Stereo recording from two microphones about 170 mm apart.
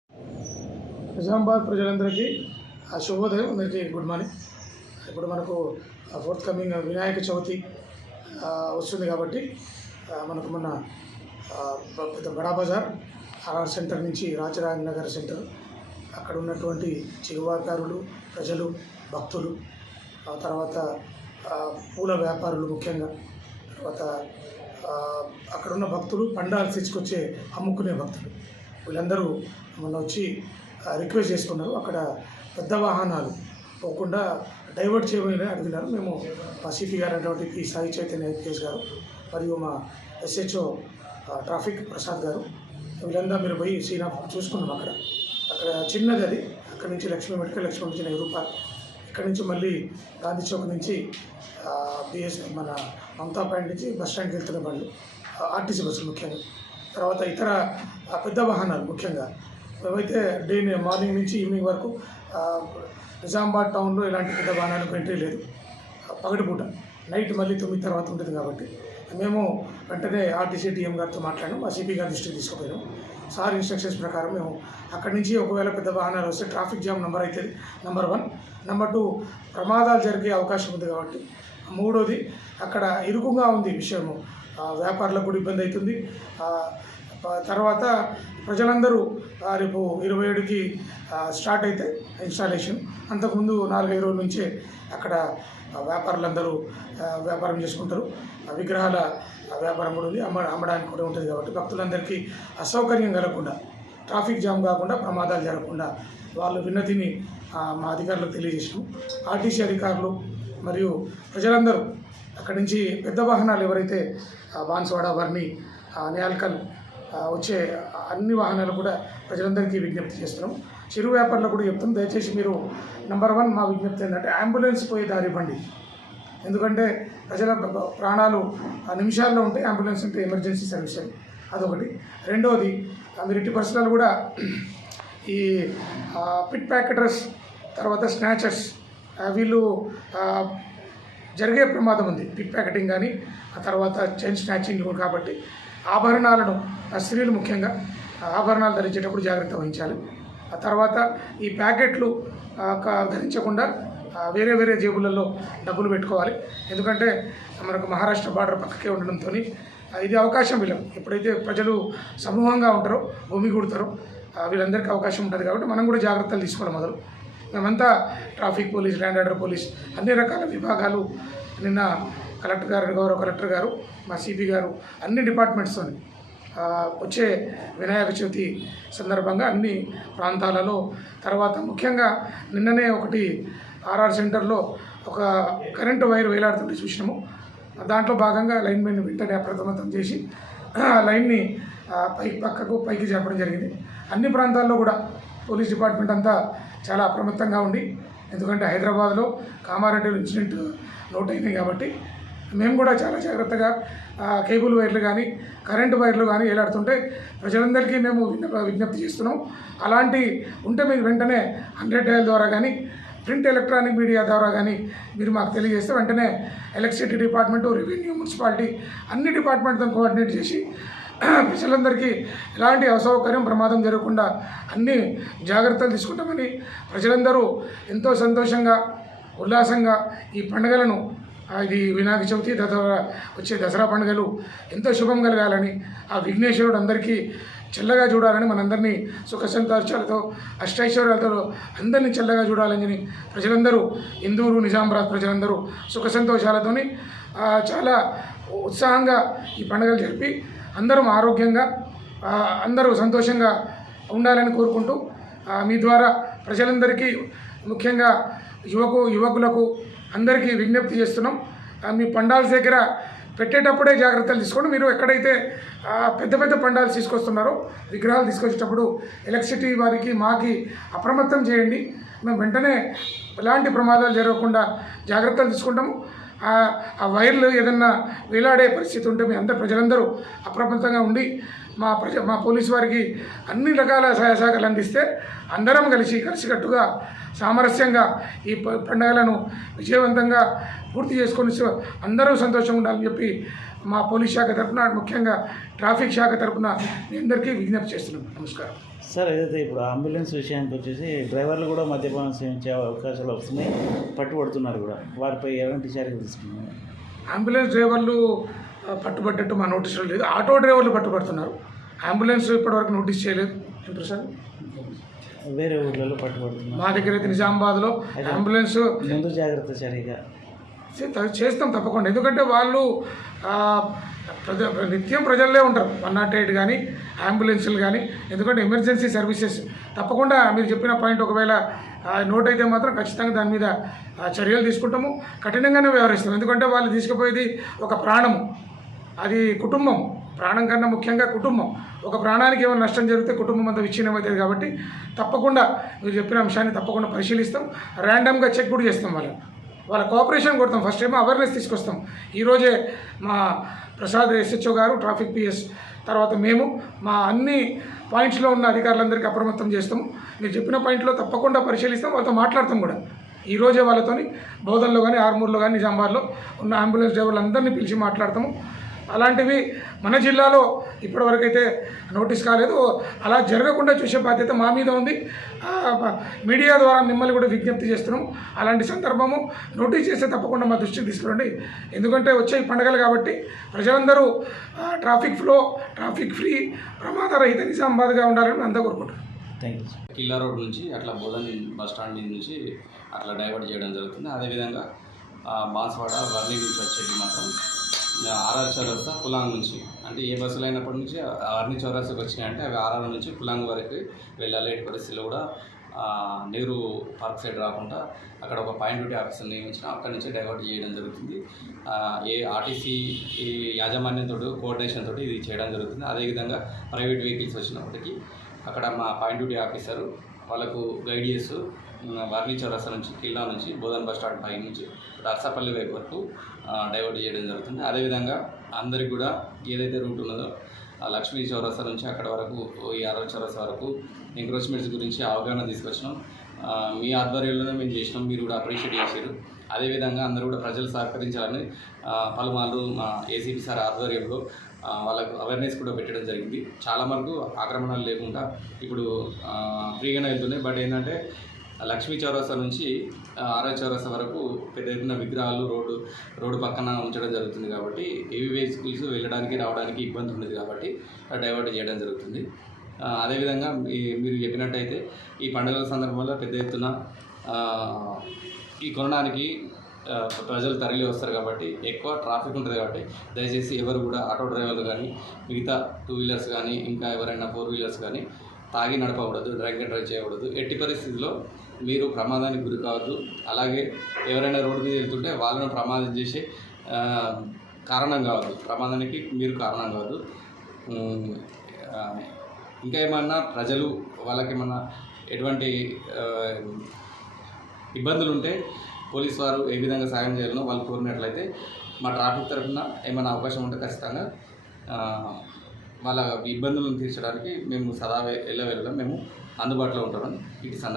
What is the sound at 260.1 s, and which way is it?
Speech, centre (ahead or behind).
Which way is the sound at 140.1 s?
Centre (ahead or behind).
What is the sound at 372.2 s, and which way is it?
A woman's voice, centre (ahead or behind).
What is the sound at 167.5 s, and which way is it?
Speech, centre (ahead or behind).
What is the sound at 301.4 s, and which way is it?
Speech, 30° left (ahead or behind).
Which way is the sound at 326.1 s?
Centre (ahead or behind).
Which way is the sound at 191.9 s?
15° left (ahead or behind).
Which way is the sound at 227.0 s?
Centre (ahead or behind).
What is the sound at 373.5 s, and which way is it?
A woman's voice, centre (ahead or behind).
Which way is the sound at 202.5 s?
Centre (ahead or behind).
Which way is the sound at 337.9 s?
5° left (ahead or behind).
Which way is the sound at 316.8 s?
Centre (ahead or behind).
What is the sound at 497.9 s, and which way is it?
A man's voice, 10° left (ahead or behind).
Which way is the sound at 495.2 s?
45° left (ahead or behind).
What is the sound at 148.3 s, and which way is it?
A woman's voice, centre (ahead or behind).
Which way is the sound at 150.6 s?
Centre (ahead or behind).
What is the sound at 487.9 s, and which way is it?
A man's voice, 10° left (ahead or behind).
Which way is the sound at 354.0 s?
Centre (ahead or behind).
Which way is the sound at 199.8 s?
5° left (ahead or behind).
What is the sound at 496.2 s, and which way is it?
A man's voice, 10° left (ahead or behind).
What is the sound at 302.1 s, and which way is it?
Speech, 30° left (ahead or behind).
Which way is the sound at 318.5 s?
Centre (ahead or behind).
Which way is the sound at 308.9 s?
15° left (ahead or behind).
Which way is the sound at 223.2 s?
Centre (ahead or behind).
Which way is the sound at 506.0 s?
15° left (ahead or behind).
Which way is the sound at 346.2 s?
Centre (ahead or behind).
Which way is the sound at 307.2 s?
Centre (ahead or behind).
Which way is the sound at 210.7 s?
5° left (ahead or behind).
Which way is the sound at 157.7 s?
5° left (ahead or behind).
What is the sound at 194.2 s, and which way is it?
Speech, 15° left (ahead or behind).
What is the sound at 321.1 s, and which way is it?
A man's voice, centre (ahead or behind).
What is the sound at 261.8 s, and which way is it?
Speech, centre (ahead or behind).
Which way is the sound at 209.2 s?
10° left (ahead or behind).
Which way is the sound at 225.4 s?
Centre (ahead or behind).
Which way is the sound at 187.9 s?
Centre (ahead or behind).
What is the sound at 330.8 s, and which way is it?
A man's voice, centre (ahead or behind).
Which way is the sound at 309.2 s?
Centre (ahead or behind).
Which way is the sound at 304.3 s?
25° left (ahead or behind).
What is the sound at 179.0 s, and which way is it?
Speech, centre (ahead or behind).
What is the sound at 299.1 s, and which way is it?
Speech, 30° left (ahead or behind).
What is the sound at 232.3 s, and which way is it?
A man's voice, 5° left (ahead or behind).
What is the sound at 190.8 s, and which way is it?
Speech, centre (ahead or behind).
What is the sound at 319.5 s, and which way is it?
Speech, 35° left (ahead or behind).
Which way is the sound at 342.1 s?
Centre (ahead or behind).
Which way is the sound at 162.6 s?
Centre (ahead or behind).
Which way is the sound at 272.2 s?
5° left (ahead or behind).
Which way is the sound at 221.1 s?
Centre (ahead or behind).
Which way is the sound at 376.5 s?
Centre (ahead or behind).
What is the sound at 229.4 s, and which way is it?
Speech, centre (ahead or behind).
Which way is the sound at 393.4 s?
45° left (ahead or behind).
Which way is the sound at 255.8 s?
Centre (ahead or behind).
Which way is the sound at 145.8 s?
Centre (ahead or behind).